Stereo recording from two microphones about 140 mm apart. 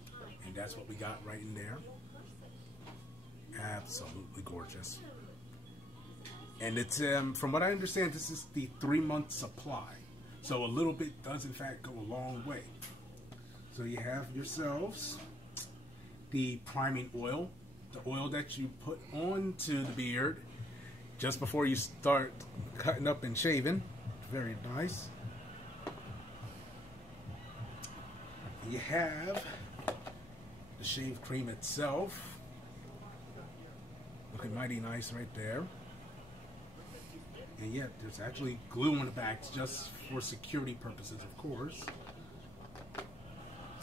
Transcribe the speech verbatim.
And that's what we got right in there. Absolutely gorgeous. And it's, um, from what I understand, this is the three-month supply. So a little bit does, in fact, go a long way. So you have yourselves the priming oil, the oil that you put onto the beard just before you start cutting up and shaving. Very nice. You have the shave cream itself. Looking mighty nice right there. And yet, there's actually glue on the back just for security purposes, of course.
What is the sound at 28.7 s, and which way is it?
Speech, 15° left (ahead or behind).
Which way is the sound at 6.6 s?
20° left (ahead or behind).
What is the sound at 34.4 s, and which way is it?
Speech, 15° left (ahead or behind).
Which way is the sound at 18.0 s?
15° left (ahead or behind).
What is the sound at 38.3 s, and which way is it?
Speech, 15° left (ahead or behind).